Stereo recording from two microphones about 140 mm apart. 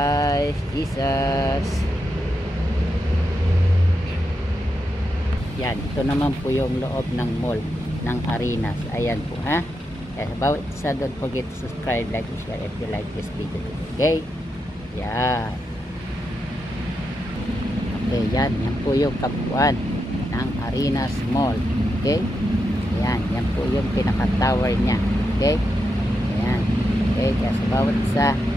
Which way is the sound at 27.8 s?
20° left (ahead or behind).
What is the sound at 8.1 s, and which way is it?
Speech, 15° left (ahead or behind).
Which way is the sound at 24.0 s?
20° left (ahead or behind).